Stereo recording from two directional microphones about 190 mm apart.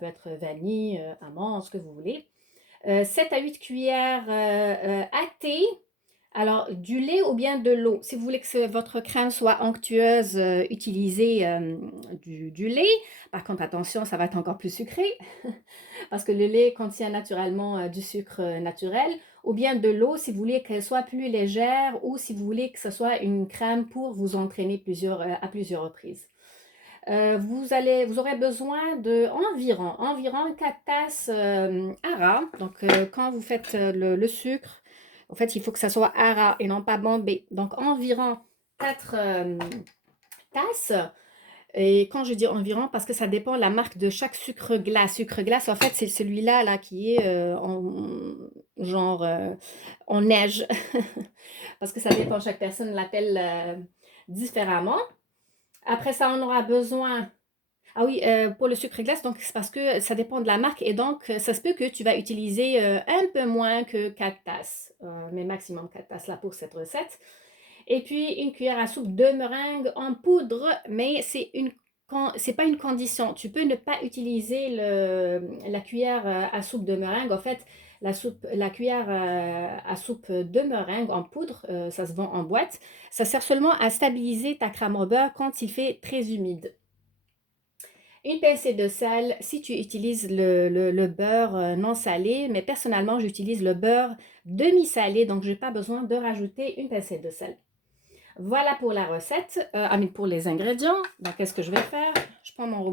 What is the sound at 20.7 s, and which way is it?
Speech, 45° right (ahead or behind).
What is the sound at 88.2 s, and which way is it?
A woman's voice, 40° right (ahead or behind).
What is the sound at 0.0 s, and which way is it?
Speech, 40° right (ahead or behind).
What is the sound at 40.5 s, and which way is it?
Speech, 45° right (ahead or behind).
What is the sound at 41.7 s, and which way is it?
Speech, 40° right (ahead or behind).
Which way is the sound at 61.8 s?
40° right (ahead or behind).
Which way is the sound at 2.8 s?
40° right (ahead or behind).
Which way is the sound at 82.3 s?
40° right (ahead or behind).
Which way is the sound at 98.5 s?
40° right (ahead or behind).